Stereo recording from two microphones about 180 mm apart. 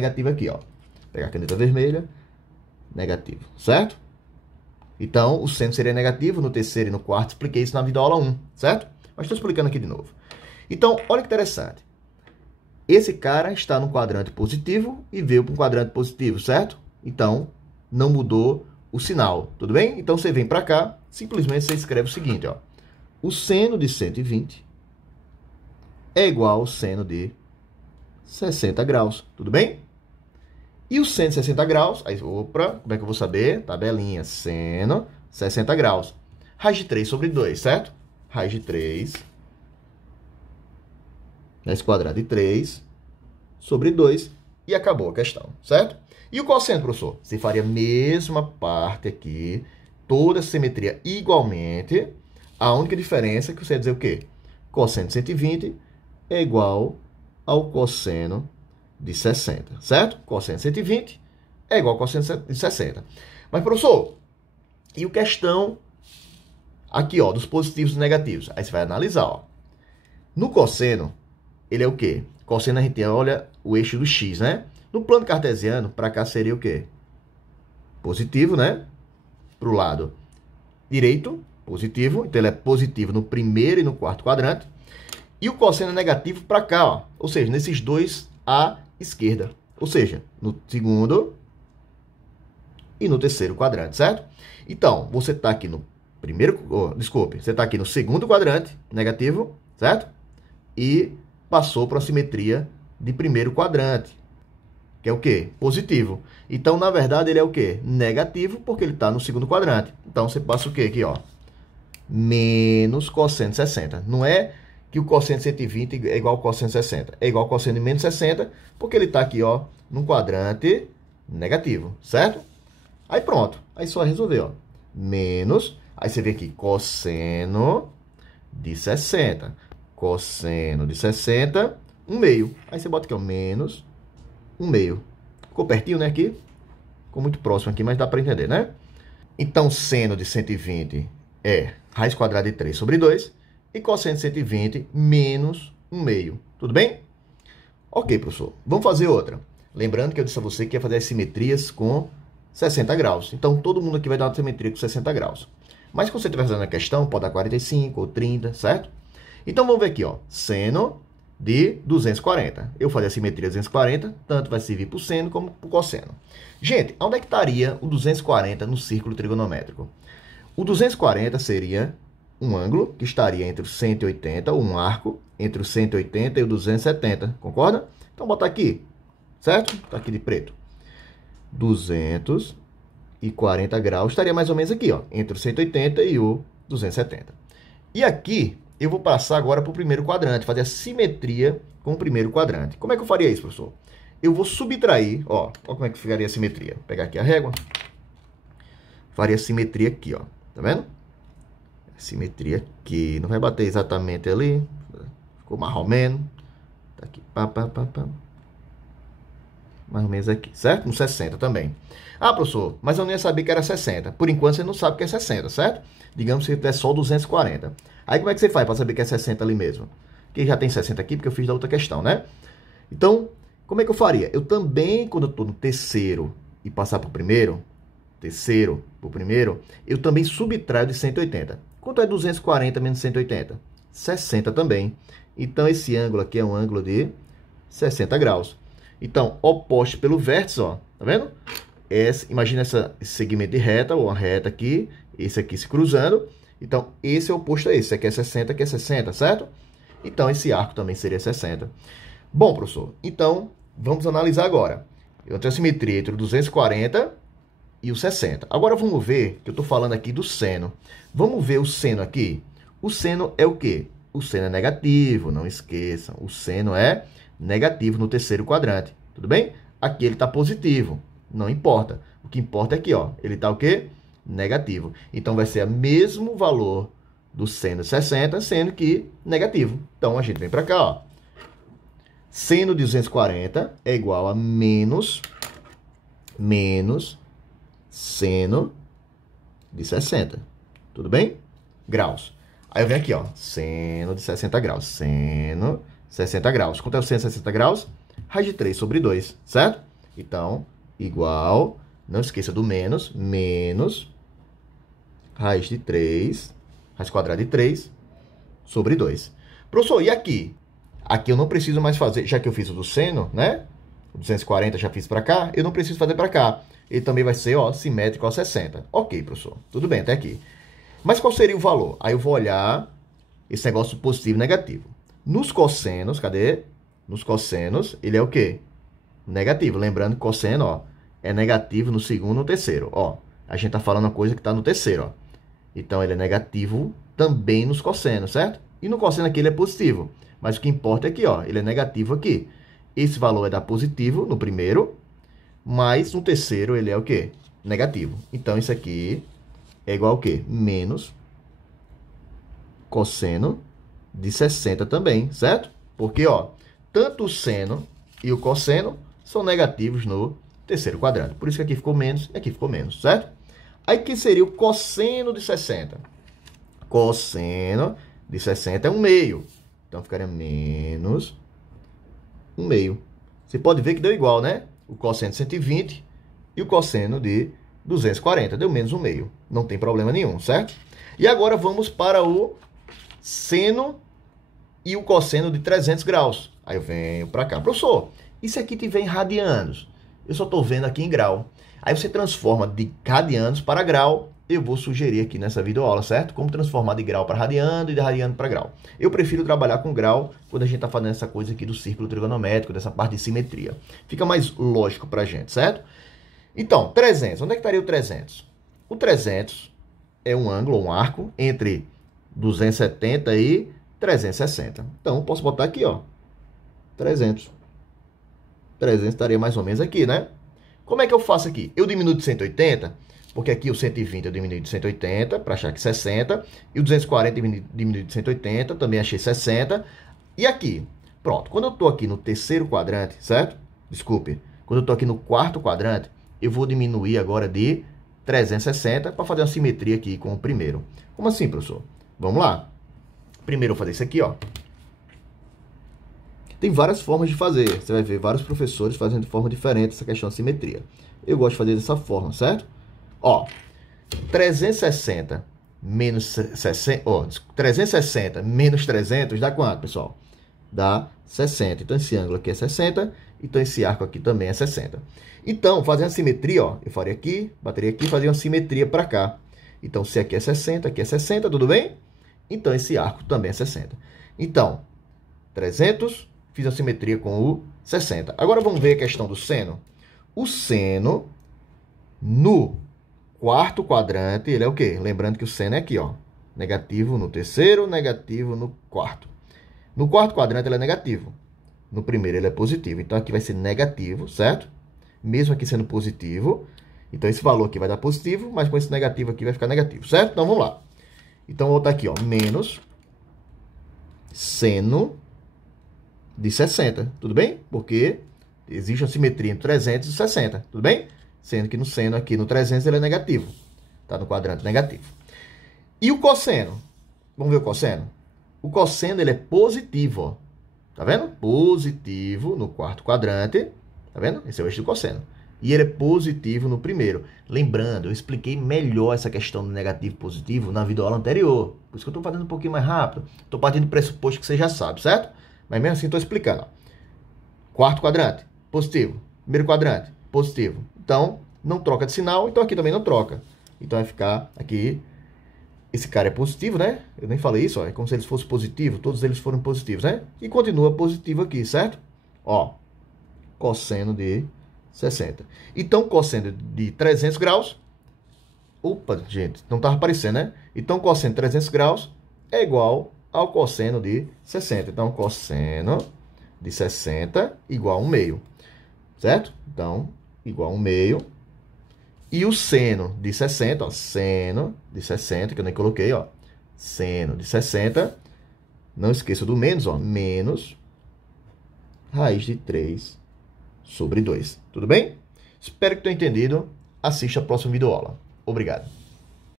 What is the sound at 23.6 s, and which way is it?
Speech, 30° left (ahead or behind).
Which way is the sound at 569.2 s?
25° left (ahead or behind).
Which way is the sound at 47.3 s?
10° left (ahead or behind).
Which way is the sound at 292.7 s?
Centre (ahead or behind).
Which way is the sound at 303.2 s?
25° left (ahead or behind).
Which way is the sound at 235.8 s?
15° left (ahead or behind).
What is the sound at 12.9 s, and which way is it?
Speech, 15° left (ahead or behind).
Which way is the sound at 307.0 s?
5° left (ahead or behind).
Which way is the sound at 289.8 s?
25° left (ahead or behind).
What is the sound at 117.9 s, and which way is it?
Speech, 10° left (ahead or behind).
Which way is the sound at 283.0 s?
20° left (ahead or behind).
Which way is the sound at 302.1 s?
5° left (ahead or behind).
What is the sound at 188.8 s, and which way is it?
Speech, 5° right (ahead or behind).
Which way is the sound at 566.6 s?
15° left (ahead or behind).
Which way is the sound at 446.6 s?
25° left (ahead or behind).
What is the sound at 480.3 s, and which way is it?
Speech, 20° left (ahead or behind).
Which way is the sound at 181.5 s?
25° left (ahead or behind).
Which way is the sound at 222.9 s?
20° left (ahead or behind).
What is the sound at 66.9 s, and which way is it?
Speech, 5° left (ahead or behind).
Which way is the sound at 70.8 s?
20° left (ahead or behind).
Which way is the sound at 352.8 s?
25° left (ahead or behind).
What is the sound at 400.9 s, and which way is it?
Speech, 10° left (ahead or behind).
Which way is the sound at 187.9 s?
5° right (ahead or behind).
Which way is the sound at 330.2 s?
5° left (ahead or behind).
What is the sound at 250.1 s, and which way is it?
Speech, 5° left (ahead or behind).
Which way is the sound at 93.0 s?
15° left (ahead or behind).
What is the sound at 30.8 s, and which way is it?
Speech, 25° left (ahead or behind).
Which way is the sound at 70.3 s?
25° left (ahead or behind).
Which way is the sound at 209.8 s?
10° left (ahead or behind).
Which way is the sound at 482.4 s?
15° left (ahead or behind).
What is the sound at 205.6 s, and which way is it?
Speech, centre (ahead or behind).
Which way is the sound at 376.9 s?
15° left (ahead or behind).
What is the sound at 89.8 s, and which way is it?
Speech, 20° left (ahead or behind).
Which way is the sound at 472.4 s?
10° left (ahead or behind).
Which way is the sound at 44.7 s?
Centre (ahead or behind).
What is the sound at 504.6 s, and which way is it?
Speech, 25° left (ahead or behind).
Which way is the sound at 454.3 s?
10° left (ahead or behind).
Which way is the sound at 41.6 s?
30° left (ahead or behind).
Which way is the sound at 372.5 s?
25° left (ahead or behind).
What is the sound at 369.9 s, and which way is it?
Speech, 20° left (ahead or behind).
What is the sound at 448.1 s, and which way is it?
Speech, 25° left (ahead or behind).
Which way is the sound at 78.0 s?
15° left (ahead or behind).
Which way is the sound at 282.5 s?
15° left (ahead or behind).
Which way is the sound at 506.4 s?
25° left (ahead or behind).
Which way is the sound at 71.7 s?
5° left (ahead or behind).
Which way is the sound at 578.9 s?
25° left (ahead or behind).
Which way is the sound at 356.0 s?
5° left (ahead or behind).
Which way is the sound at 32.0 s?
5° left (ahead or behind).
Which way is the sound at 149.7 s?
5° left (ahead or behind).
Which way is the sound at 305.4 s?
25° left (ahead or behind).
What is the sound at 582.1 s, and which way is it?
Speech, 25° left (ahead or behind).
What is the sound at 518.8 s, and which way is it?
Speech, 10° left (ahead or behind).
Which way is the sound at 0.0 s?
35° left (ahead or behind).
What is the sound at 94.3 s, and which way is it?
Speech, 5° left (ahead or behind).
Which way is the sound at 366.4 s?
15° left (ahead or behind).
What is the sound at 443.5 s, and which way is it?
Speech, centre (ahead or behind).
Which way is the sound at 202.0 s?
Centre (ahead or behind).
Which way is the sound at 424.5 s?
5° left (ahead or behind).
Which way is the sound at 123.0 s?
15° left (ahead or behind).